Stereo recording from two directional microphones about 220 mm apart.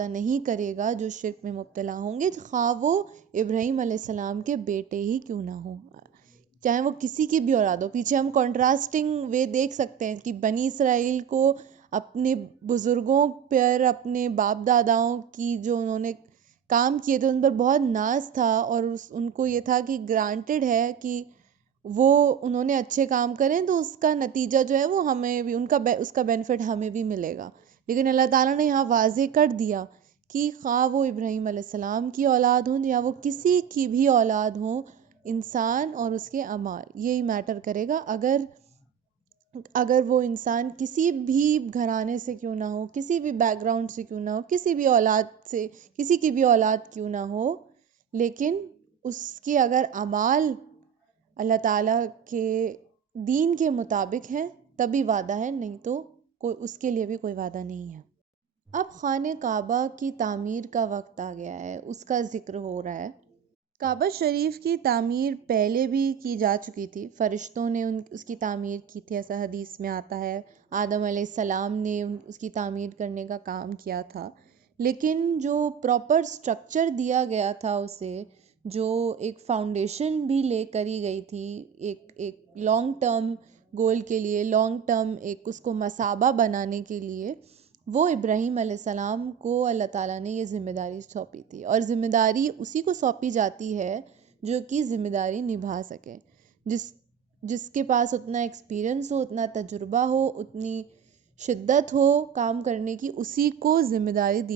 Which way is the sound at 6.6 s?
35° right (ahead or behind).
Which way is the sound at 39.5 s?
40° right (ahead or behind).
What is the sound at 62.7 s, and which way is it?
A woman's voice, 35° right (ahead or behind).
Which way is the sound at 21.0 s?
35° right (ahead or behind).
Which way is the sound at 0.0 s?
35° right (ahead or behind).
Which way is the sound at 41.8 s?
35° right (ahead or behind).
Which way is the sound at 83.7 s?
35° right (ahead or behind).